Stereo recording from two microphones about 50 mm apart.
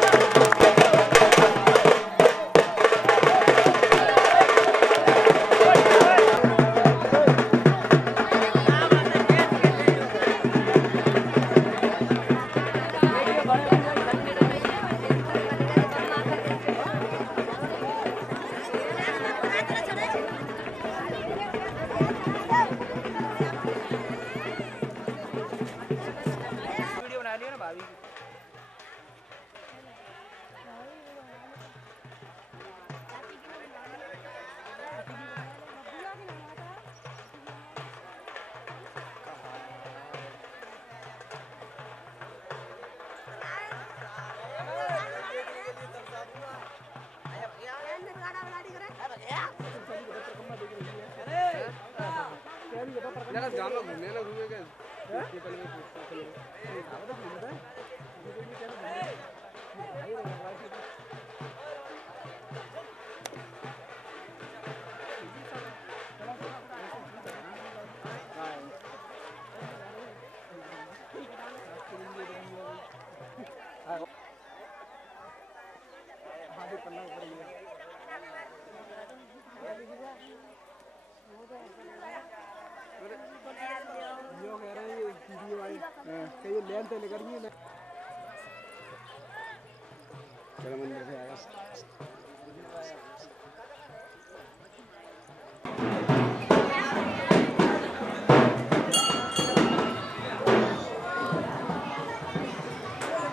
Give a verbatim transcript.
चलो मंदिर से आएगा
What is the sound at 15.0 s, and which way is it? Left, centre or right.
Music, centre.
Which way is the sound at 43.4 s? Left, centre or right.
Centre.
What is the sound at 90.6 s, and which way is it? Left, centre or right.
Speech, centre.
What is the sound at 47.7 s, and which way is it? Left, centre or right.
Music, centre.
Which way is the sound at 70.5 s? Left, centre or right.
Centre.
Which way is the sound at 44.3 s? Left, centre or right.
Centre.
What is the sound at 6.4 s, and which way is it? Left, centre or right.
Music, left.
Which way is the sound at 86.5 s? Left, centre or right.
Centre.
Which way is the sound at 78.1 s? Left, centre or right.
Centre.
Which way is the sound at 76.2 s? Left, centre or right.
Centre.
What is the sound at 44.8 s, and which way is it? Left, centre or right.
Music, centre.